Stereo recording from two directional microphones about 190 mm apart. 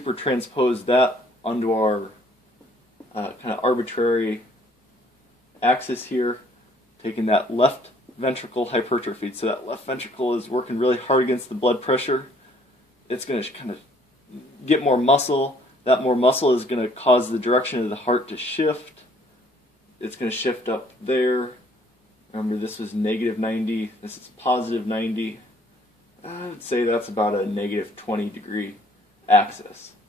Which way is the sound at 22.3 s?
30° left (ahead or behind).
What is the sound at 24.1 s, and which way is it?
Speech, 10° left (ahead or behind).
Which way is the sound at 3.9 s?
30° left (ahead or behind).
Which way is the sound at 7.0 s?
30° left (ahead or behind).